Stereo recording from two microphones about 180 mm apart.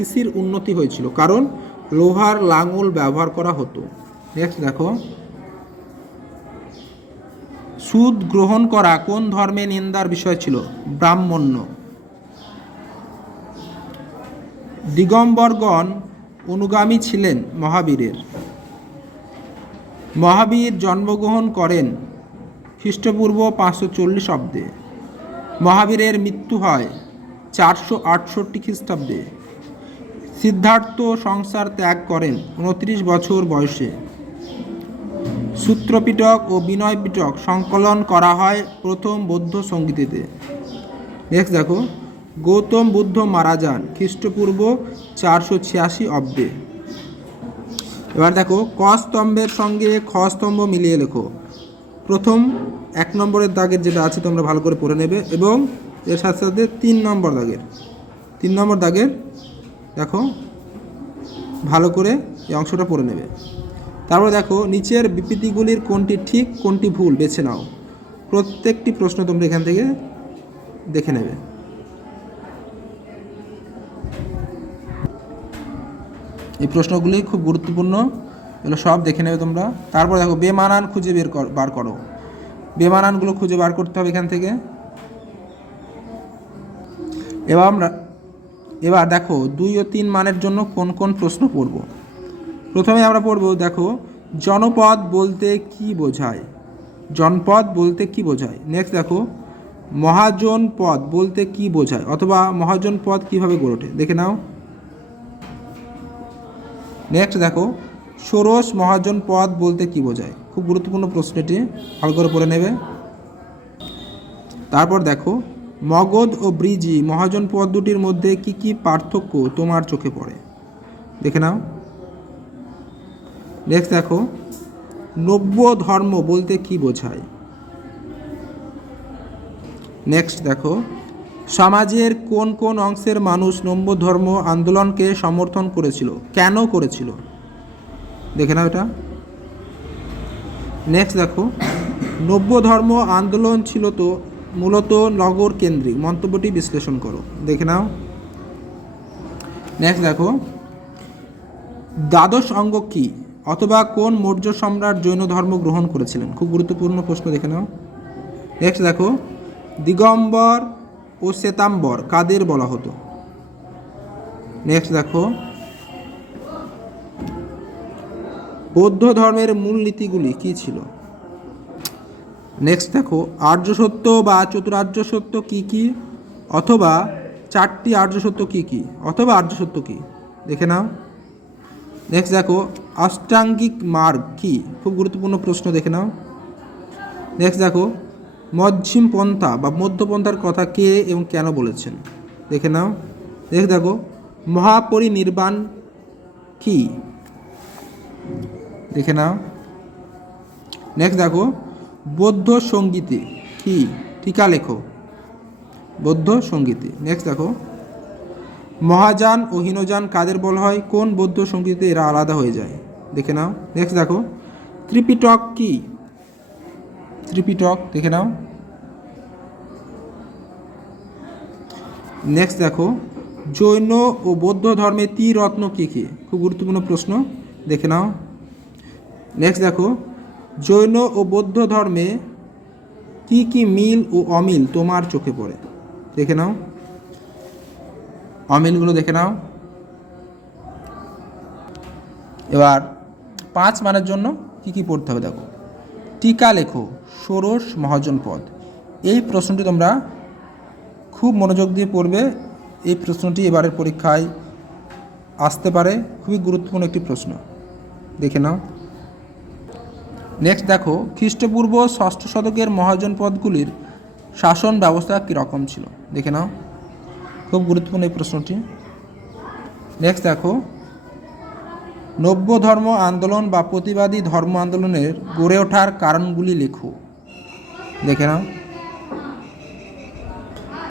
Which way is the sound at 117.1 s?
15° right (ahead or behind).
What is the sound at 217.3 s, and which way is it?
Speech, 20° right (ahead or behind).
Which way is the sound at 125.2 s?
15° right (ahead or behind).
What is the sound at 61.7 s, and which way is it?
A man's voice, 15° right (ahead or behind).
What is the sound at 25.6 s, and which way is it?
Speech, 20° right (ahead or behind).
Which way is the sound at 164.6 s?
15° right (ahead or behind).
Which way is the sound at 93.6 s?
15° right (ahead or behind).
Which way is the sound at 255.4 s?
15° right (ahead or behind).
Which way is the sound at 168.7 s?
15° right (ahead or behind).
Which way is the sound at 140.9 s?
15° right (ahead or behind).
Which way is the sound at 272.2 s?
20° right (ahead or behind).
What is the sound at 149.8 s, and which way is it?
A man's voice, 20° right (ahead or behind).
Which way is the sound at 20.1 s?
20° right (ahead or behind).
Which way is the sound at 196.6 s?
10° right (ahead or behind).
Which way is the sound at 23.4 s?
15° right (ahead or behind).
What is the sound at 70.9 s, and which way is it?
Speech, 15° right (ahead or behind).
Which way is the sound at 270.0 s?
20° right (ahead or behind).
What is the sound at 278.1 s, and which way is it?
A man's voice, 20° right (ahead or behind).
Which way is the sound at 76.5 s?
20° right (ahead or behind).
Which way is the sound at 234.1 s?
15° right (ahead or behind).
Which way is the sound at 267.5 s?
20° right (ahead or behind).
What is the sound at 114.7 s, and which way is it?
Speech, 20° right (ahead or behind).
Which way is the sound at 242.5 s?
20° right (ahead or behind).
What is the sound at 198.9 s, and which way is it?
A man's voice, 20° right (ahead or behind).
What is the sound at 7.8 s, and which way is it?
A man's voice, 15° right (ahead or behind).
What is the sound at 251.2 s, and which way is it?
Speech, 15° right (ahead or behind).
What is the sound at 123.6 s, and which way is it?
Speech, 15° right (ahead or behind).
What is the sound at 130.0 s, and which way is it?
Speech, 15° right (ahead or behind).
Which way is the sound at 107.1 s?
20° right (ahead or behind).